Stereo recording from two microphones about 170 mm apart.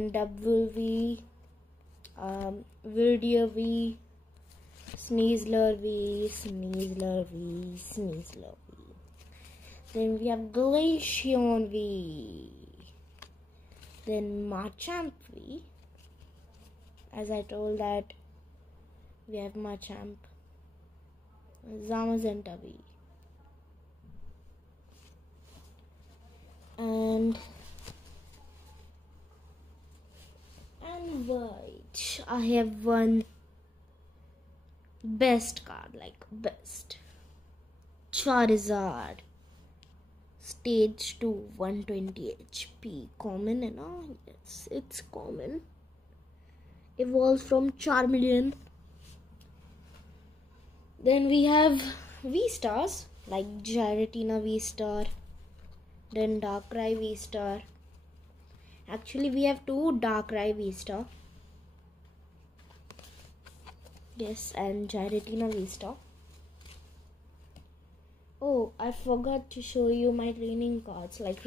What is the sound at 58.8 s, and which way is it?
A woman's voice, 5° left (ahead or behind).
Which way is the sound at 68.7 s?
35° left (ahead or behind).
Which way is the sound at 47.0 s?
5° left (ahead or behind).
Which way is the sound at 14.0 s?
10° left (ahead or behind).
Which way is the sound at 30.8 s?
30° left (ahead or behind).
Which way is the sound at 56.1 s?
Centre (ahead or behind).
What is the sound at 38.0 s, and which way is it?
A woman's voice, 5° right (ahead or behind).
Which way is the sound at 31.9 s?
Centre (ahead or behind).